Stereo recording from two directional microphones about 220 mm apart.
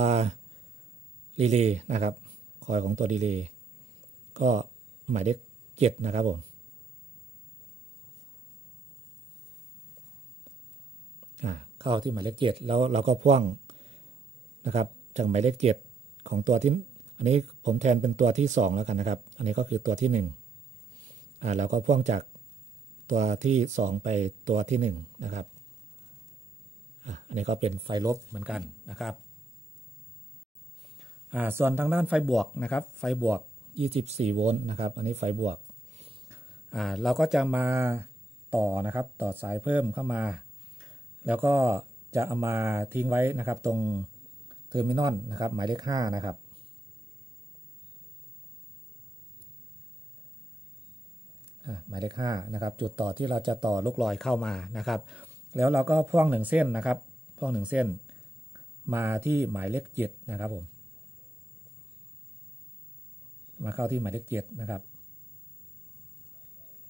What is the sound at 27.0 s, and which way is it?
Speech, 30° right (ahead or behind).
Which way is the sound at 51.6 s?
20° right (ahead or behind).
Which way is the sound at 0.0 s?
30° right (ahead or behind).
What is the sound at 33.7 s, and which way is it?
Speech, 25° right (ahead or behind).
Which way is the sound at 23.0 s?
35° right (ahead or behind).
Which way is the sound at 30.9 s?
10° right (ahead or behind).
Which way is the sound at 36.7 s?
Centre (ahead or behind).